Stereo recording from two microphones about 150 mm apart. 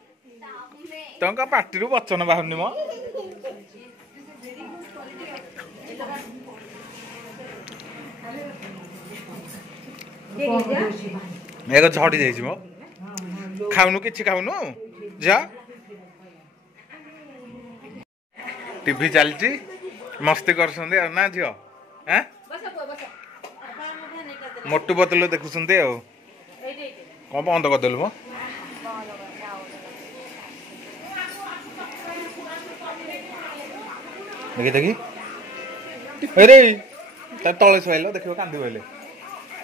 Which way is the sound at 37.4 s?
70° right (ahead or behind).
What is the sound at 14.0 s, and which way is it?
A man's voice, 5° right (ahead or behind).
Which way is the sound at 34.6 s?
75° right (ahead or behind).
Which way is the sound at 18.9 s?
Centre (ahead or behind).